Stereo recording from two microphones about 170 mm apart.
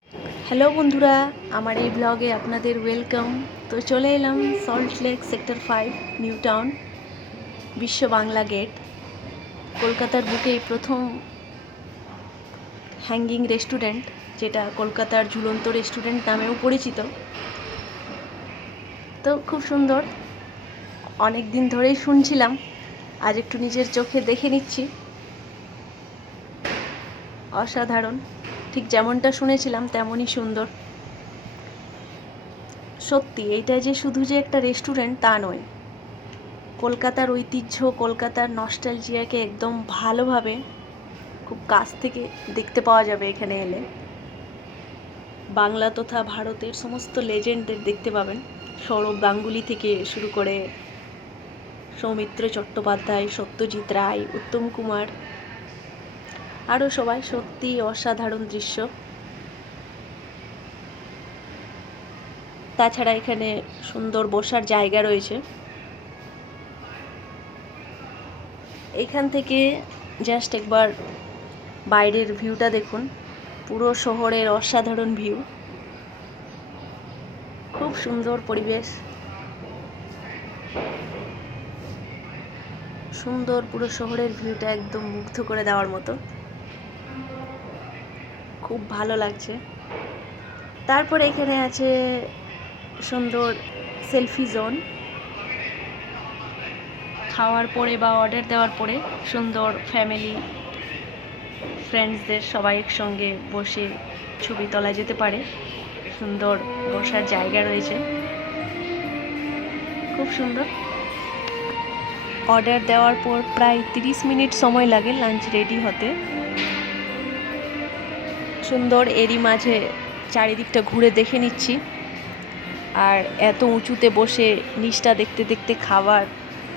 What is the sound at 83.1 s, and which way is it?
Speech, 20° left (ahead or behind).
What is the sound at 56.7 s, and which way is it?
A woman's voice, 25° left (ahead or behind).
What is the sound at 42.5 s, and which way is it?
A woman's voice, 25° left (ahead or behind).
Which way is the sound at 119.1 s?
70° left (ahead or behind).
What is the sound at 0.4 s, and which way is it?
A woman's voice, 30° left (ahead or behind).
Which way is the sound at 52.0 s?
35° left (ahead or behind).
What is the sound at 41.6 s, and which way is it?
Speech, 25° left (ahead or behind).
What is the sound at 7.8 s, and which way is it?
A woman's voice, 25° left (ahead or behind).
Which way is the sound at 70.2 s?
30° left (ahead or behind).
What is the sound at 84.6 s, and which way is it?
Speech, 20° left (ahead or behind).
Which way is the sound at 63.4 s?
30° left (ahead or behind).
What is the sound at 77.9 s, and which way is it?
Speech, 25° left (ahead or behind).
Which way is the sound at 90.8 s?
20° left (ahead or behind).